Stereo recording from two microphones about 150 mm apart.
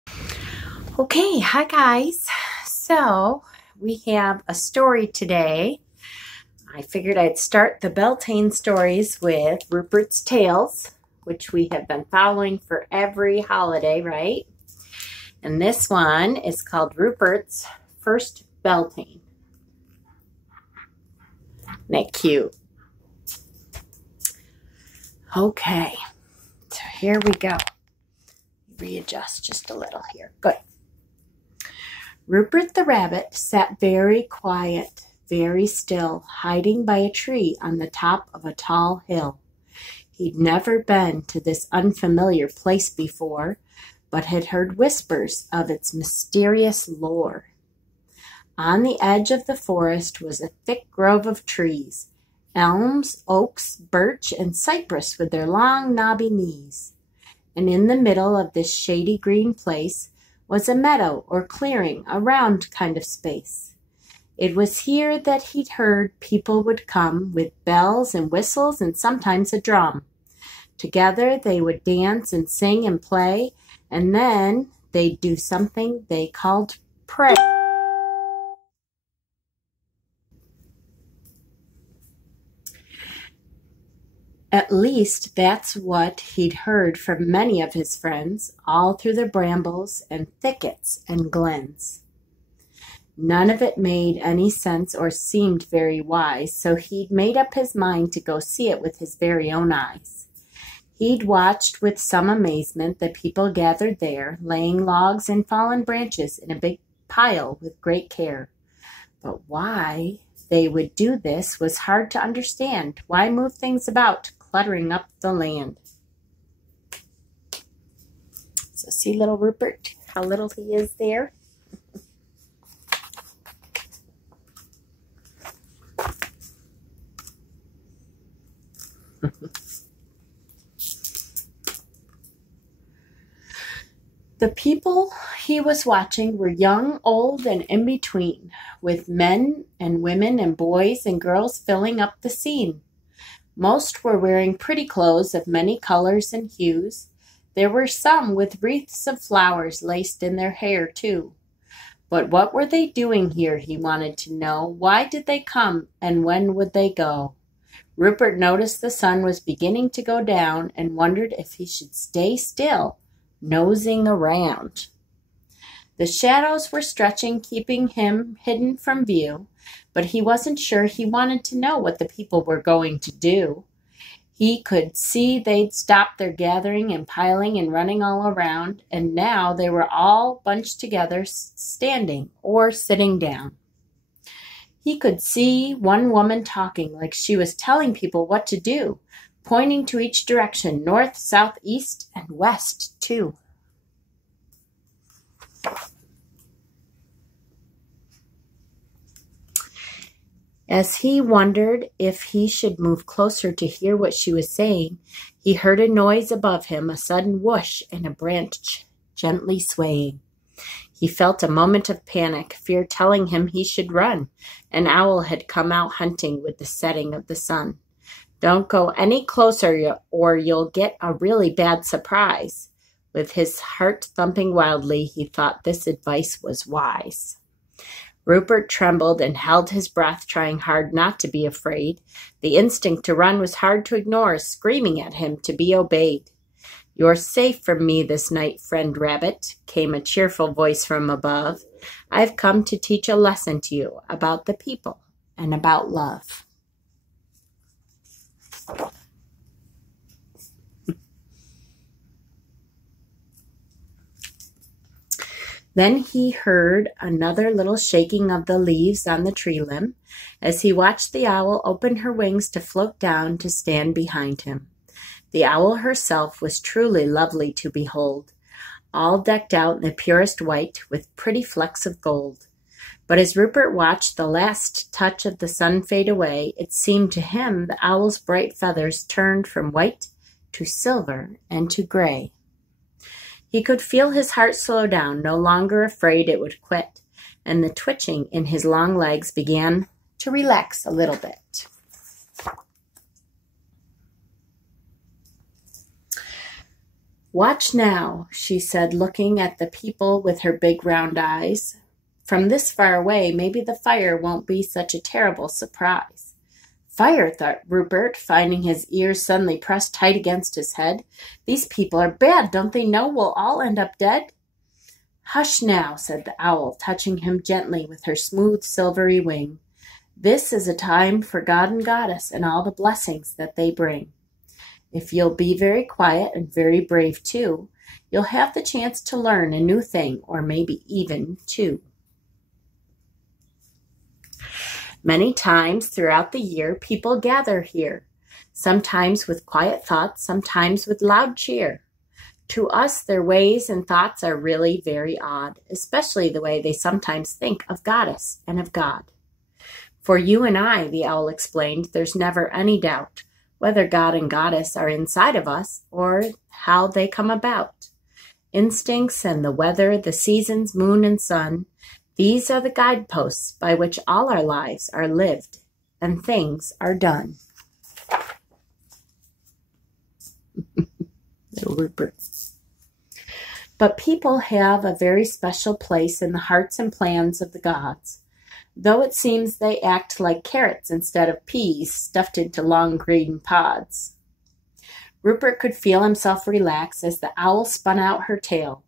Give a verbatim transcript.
Okay, hi guys. So we have a story today. I figured I'd start the Beltane stories with Rupert's Tales, which we have been following for every holiday, right? And this one is called Rupert's First Beltane. Isn't that cute? Okay, so here we go. Readjust just a little here. Good. Rupert the rabbit sat very quiet, very still, hiding by a tree on the top of a tall hill. He'd never been to this unfamiliar place before, but had heard whispers of its mysterious lore. On the edge of the forest was a thick grove of trees, elms, oaks, birch, and cypress with their long knobby knees. And in the middle of this shady green place was a meadow or clearing, a round kind of space. It was here that he'd heard people would come with bells and whistles and sometimes a drum. Together they would dance and sing and play, and then they'd do something they called pray. At least that's what he'd heard from many of his friends all through the brambles and thickets and glens. None of it made any sense or seemed very wise, so he'd made up his mind to go see it with his very own eyes. He'd watched with some amazement the people gathered there, laying logs and fallen branches in a big pile with great care. But why they would do this was hard to understand. Why move things about, cluttering up the land? So see little Rupert, how little he is there? The people he was watching were young, old, and in between, with men and women and boys and girls filling up the scene. Most were wearing pretty clothes of many colors and hues. There were some with wreaths of flowers laced in their hair, too. But what were they doing here, he wanted to know. Why did they come, and when would they go? Rupert noticed the sun was beginning to go down and wondered if he should stay still, nosing around. The shadows were stretching, keeping him hidden from view, but he wasn't sure. He wanted to know what the people were going to do. He could see they'd stopped their gathering and piling and running all around, and now they were all bunched together, standing or sitting down. He could see one woman talking like she was telling people what to do, pointing to each direction, north, south, east, and west, too. As he wondered if he should move closer to hear what she was saying, he heard a noise above him, a sudden whoosh, and a branch gently swaying. He felt a moment of panic, fear telling him he should run. An owl had come out hunting with the setting of the sun. "Don't go any closer or you'll get a really bad surprise." With his heart thumping wildly, he thought this advice was wise. Rupert trembled and held his breath, trying hard not to be afraid. The instinct to run was hard to ignore, screaming at him to be obeyed. "You're safe from me this night, friend Rabbit," came a cheerful voice from above. "I've come to teach a lesson to you about the people and about love." Then he heard another little shaking of the leaves on the tree limb as he watched the owl open her wings to float down to stand behind him. The owl herself was truly lovely to behold, all decked out in the purest white with pretty flecks of gold. But as Rupert watched the last touch of the sun fade away, it seemed to him the owl's bright feathers turned from white to silver and to gray. He could feel his heart slow down, no longer afraid it would quit, and the twitching in his long legs began to relax a little bit. "Watch now," she said, looking at the people with her big round eyes. "From this far away, maybe the fire won't be such a terrible surprise." "Fire," thought Rupert, finding his ears suddenly pressed tight against his head. "These people are bad. Don't they know we'll all end up dead?" "Hush now," said the owl, touching him gently with her smooth silvery wing. "This is a time for God and Goddess and all the blessings that they bring. If you'll be very quiet and very brave too, you'll have the chance to learn a new thing, or maybe even two." Many times throughout the year, people gather here, sometimes with quiet thoughts, sometimes with loud cheer. To us, their ways and thoughts are really very odd, especially the way they sometimes think of Goddess and of God. "For you and I," the owl explained, "there's never any doubt whether God and Goddess are inside of us or how they come about. Instincts and the weather, the seasons, moon and sun, these are the guideposts by which all our lives are lived and things are done." But people have a very special place in the hearts and plans of the gods. Though it seems they act like carrots instead of peas stuffed into long green pods. Rupert could feel himself relax as the owl spun out her tail.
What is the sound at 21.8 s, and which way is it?
Speech, 5° left (ahead or behind).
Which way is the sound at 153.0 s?
Centre (ahead or behind).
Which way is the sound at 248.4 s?
10° right (ahead or behind).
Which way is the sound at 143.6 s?
Centre (ahead or behind).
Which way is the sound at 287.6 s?
15° left (ahead or behind).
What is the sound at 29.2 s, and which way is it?
A woman's voice, 15° left (ahead or behind).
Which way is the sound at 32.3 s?
15° left (ahead or behind).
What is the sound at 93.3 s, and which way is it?
A woman's voice, 15° left (ahead or behind).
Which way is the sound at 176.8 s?
Centre (ahead or behind).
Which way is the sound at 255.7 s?
20° left (ahead or behind).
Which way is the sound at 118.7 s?
30° left (ahead or behind).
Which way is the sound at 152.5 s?
15° left (ahead or behind).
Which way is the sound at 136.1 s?
20° left (ahead or behind).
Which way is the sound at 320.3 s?
20° left (ahead or behind).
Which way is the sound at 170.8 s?
Centre (ahead or behind).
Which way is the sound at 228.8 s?
20° left (ahead or behind).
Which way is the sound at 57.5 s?
15° left (ahead or behind).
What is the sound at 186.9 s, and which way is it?
Speech, 25° left (ahead or behind).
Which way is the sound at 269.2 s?
15° left (ahead or behind).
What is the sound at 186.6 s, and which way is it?
Speech, 10° left (ahead or behind).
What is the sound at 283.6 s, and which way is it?
A woman's voice, 15° left (ahead or behind).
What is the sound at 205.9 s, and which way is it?
Speech, 20° left (ahead or behind).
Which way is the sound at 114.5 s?
20° left (ahead or behind).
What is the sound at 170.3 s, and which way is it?
Speech, 20° left (ahead or behind).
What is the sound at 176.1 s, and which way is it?
Speech, 20° left (ahead or behind).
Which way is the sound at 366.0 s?
15° left (ahead or behind).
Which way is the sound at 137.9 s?
5° right (ahead or behind).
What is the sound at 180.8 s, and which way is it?
Speech, 25° left (ahead or behind).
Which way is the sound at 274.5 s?
20° left (ahead or behind).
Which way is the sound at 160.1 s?
Centre (ahead or behind).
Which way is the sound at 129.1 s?
25° left (ahead or behind).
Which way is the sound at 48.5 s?
10° left (ahead or behind).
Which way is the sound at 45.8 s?
20° left (ahead or behind).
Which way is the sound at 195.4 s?
10° right (ahead or behind).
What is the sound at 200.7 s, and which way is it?
Speech, 20° left (ahead or behind).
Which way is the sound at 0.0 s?
5° left (ahead or behind).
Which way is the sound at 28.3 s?
Centre (ahead or behind).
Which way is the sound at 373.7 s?
20° left (ahead or behind).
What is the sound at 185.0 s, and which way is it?
Speech, 25° left (ahead or behind).